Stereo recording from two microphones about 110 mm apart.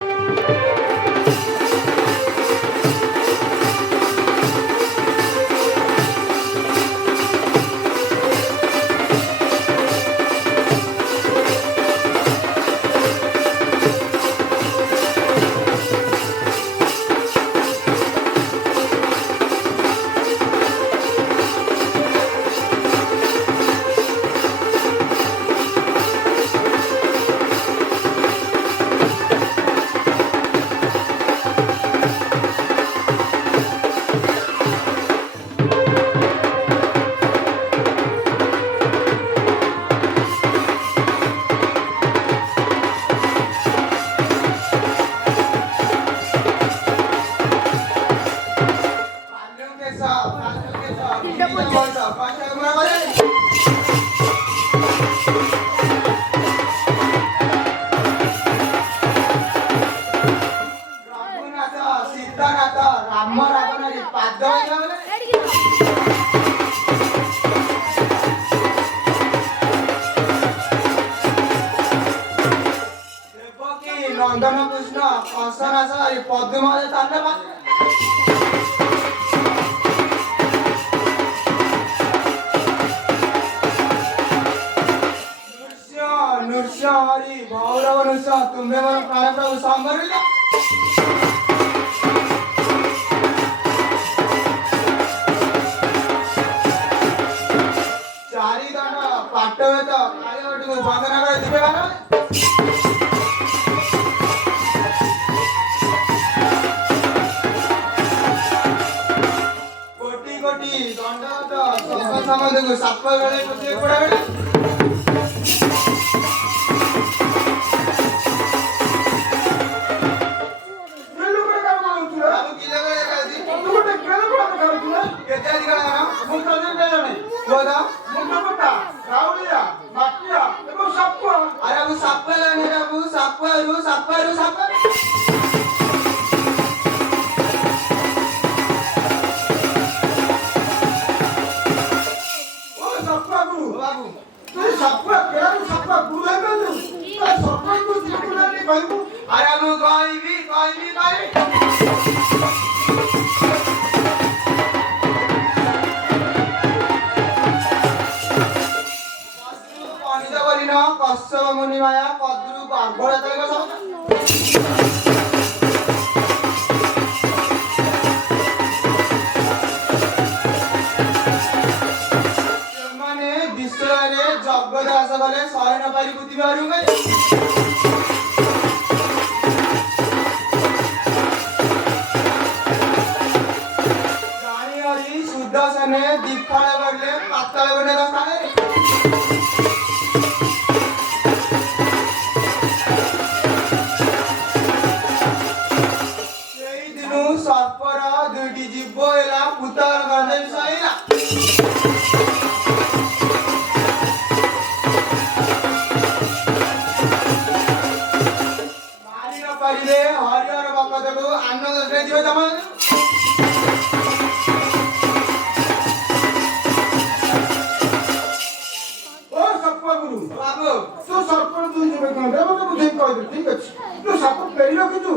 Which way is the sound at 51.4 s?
20° left (ahead or behind).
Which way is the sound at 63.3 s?
20° left (ahead or behind).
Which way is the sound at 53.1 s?
5° right (ahead or behind).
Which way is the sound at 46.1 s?
10° left (ahead or behind).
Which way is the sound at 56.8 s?
5° left (ahead or behind).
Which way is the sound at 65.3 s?
10° right (ahead or behind).